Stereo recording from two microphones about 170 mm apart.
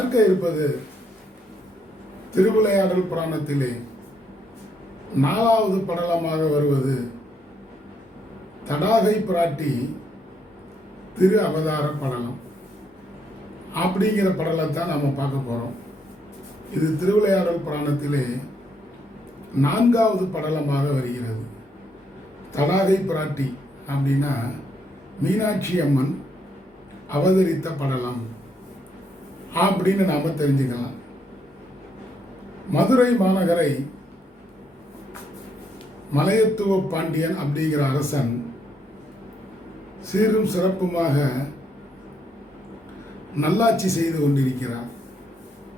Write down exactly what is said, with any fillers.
இருப்பது திருவிளையாடல் புராணத்திலே நாலாவது படலமாக வருவது தடாகை பிராட்டி திரு அவதார படலம். அப்படிங்கிற படலத்தை நாம் பார்க்க போகிறோம். இது திருவிளையாடல் புராணத்திலே நான்காவது படலமாக வருகிறது. தடாகை பிராட்டி அப்படின்னா மீனாட்சி அம்மன் அவதரித்த படலம் அப்படின்னு நாம் தெரிஞ்சுக்கலாம். மதுரை மாநகரை மலையத்துவ பாண்டியன் அப்படிங்கிற அரசன் சீரும் சிறப்புமாக நல்லாட்சி செய்து கொண்டிருக்கிறார்.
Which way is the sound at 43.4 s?
15° left (ahead or behind).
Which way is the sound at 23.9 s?
15° left (ahead or behind).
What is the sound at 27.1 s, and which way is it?
A man's voice, 15° left (ahead or behind).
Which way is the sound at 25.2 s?
15° left (ahead or behind).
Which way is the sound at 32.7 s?
15° left (ahead or behind).